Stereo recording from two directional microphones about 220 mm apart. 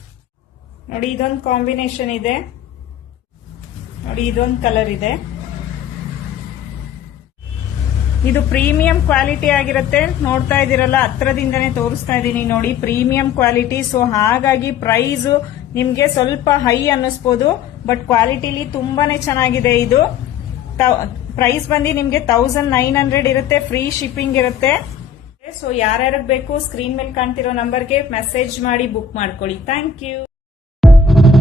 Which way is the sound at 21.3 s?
10° left (ahead or behind).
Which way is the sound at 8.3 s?
10° left (ahead or behind).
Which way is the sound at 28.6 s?
30° left (ahead or behind).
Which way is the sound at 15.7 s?
15° left (ahead or behind).